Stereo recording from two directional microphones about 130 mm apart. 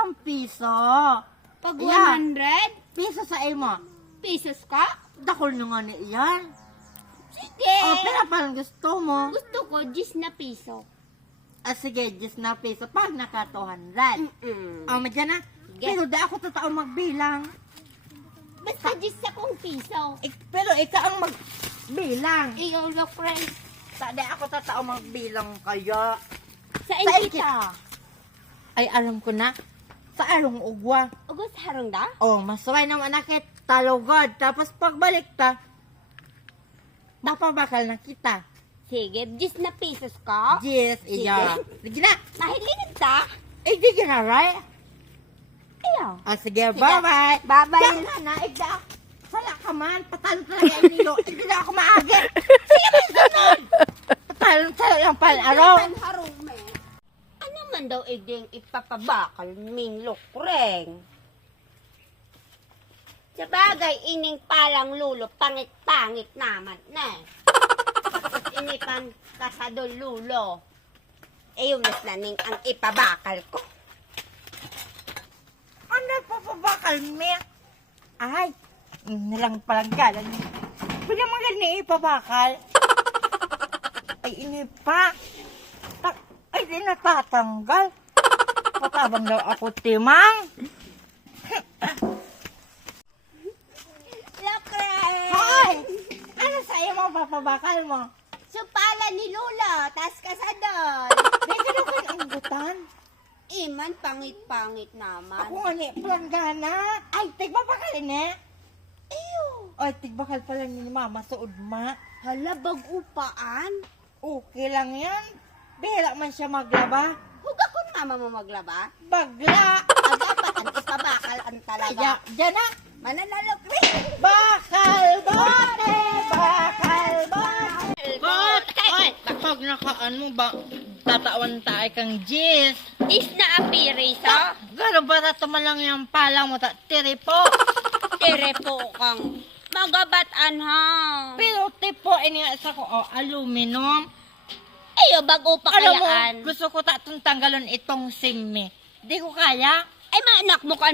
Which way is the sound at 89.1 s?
Centre (ahead or behind).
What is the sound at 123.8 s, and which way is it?
Speech, 40° right (ahead or behind).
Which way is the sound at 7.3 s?
45° right (ahead or behind).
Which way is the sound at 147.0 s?
15° right (ahead or behind).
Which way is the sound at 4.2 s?
50° right (ahead or behind).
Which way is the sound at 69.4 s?
20° right (ahead or behind).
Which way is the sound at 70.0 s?
30° right (ahead or behind).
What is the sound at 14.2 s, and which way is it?
A child's voice, 45° right (ahead or behind).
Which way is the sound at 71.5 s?
25° right (ahead or behind).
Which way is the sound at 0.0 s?
35° right (ahead or behind).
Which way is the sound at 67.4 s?
Centre (ahead or behind).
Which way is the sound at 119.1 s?
45° right (ahead or behind).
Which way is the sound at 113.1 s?
25° right (ahead or behind).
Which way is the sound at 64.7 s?
35° right (ahead or behind).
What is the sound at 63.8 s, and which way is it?
Speech, 25° right (ahead or behind).